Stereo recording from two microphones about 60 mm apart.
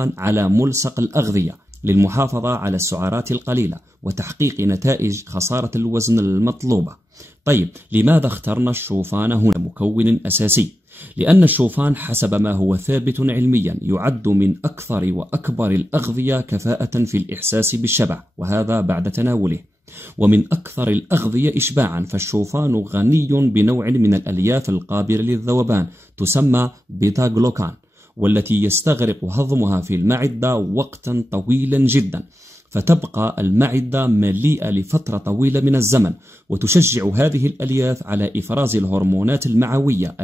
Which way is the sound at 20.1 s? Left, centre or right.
Right.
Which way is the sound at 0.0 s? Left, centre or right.
Right.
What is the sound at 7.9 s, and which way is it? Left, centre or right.
Speech, right.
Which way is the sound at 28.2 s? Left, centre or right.
Right.